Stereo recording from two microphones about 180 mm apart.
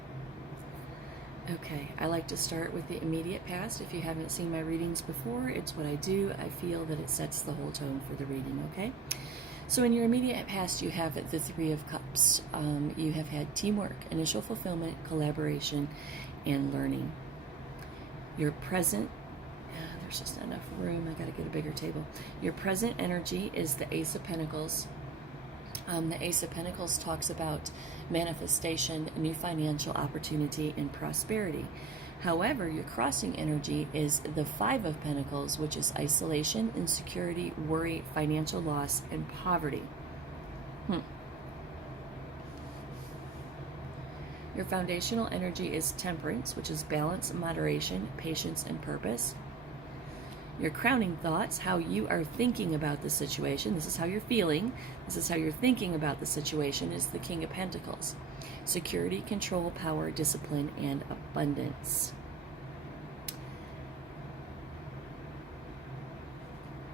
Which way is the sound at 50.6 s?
55° right (ahead or behind).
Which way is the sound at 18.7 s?
60° right (ahead or behind).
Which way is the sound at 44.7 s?
60° right (ahead or behind).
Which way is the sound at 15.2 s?
60° right (ahead or behind).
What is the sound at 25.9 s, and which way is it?
Speech, 50° right (ahead or behind).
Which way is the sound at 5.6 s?
65° right (ahead or behind).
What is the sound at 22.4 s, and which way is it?
Speech, 60° right (ahead or behind).